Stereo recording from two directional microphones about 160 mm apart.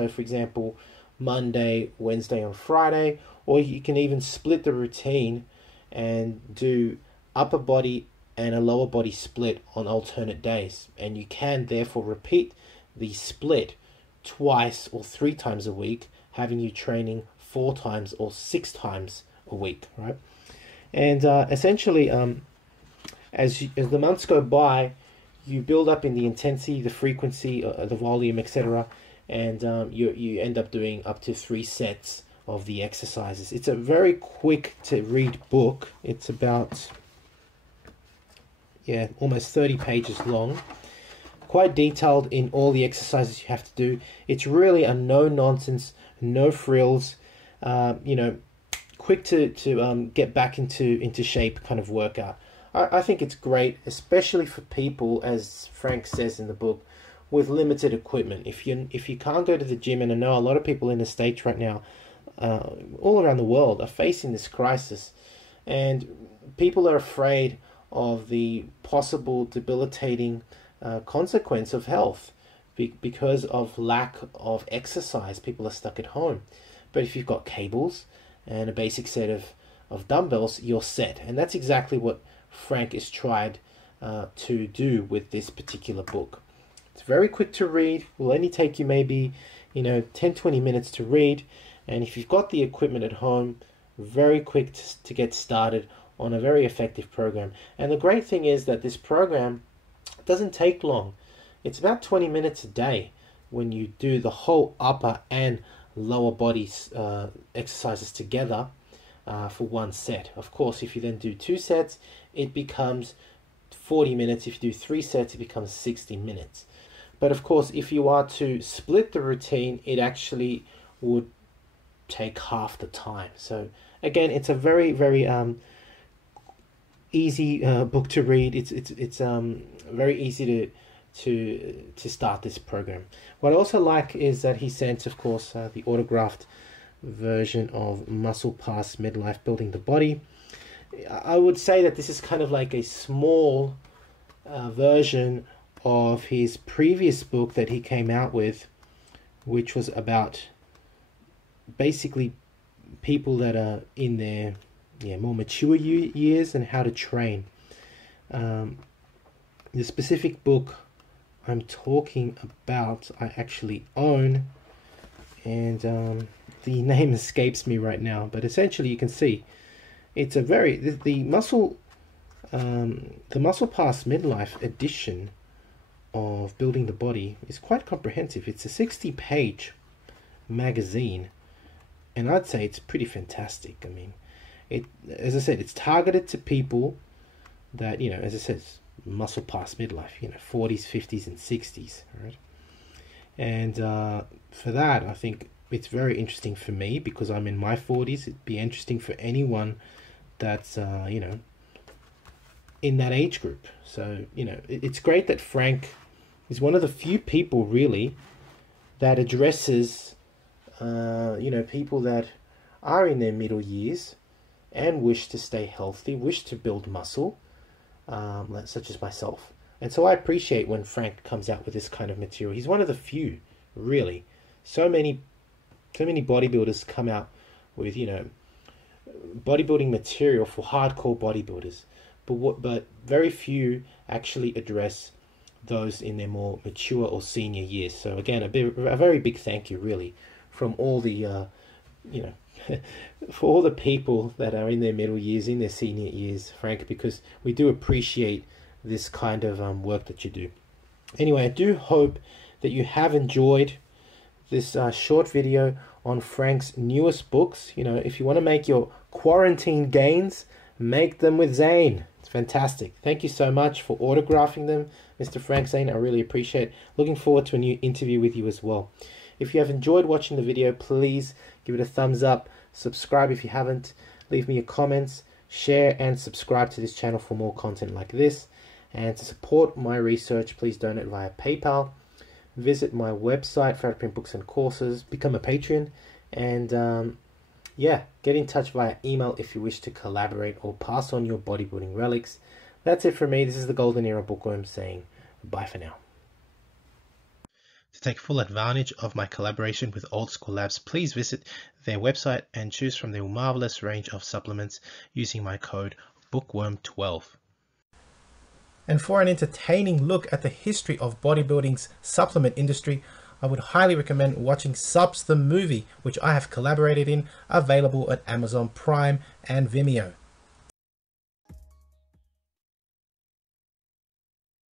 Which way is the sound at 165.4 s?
50° left (ahead or behind).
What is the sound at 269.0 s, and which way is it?
Speech, 30° left (ahead or behind).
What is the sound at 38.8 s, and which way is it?
Speech, 45° left (ahead or behind).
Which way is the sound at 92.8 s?
45° left (ahead or behind).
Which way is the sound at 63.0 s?
45° left (ahead or behind).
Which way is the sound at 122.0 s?
35° left (ahead or behind).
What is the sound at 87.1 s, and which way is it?
Speech, 30° left (ahead or behind).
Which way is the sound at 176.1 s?
50° left (ahead or behind).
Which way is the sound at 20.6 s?
55° left (ahead or behind).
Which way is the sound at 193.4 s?
50° left (ahead or behind).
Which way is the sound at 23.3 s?
50° left (ahead or behind).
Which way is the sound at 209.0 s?
30° left (ahead or behind).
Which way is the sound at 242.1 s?
40° left (ahead or behind).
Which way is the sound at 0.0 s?
30° left (ahead or behind).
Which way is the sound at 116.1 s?
35° left (ahead or behind).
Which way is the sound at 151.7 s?
50° left (ahead or behind).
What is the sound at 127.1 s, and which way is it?
Speech, 55° left (ahead or behind).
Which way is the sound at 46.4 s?
40° left (ahead or behind).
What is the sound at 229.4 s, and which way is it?
Speech, 45° left (ahead or behind).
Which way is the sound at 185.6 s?
50° left (ahead or behind).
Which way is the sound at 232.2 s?
40° left (ahead or behind).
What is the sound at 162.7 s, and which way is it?
Speech, 55° left (ahead or behind).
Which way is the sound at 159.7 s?
55° left (ahead or behind).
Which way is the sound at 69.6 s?
30° left (ahead or behind).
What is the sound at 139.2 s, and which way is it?
Speech, 60° left (ahead or behind).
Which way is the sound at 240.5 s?
15° left (ahead or behind).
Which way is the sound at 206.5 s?
35° left (ahead or behind).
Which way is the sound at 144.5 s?
40° left (ahead or behind).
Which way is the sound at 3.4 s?
45° left (ahead or behind).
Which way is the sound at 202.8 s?
45° left (ahead or behind).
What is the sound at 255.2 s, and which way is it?
Speech, 20° left (ahead or behind).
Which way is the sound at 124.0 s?
45° left (ahead or behind).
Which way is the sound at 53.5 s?
30° left (ahead or behind).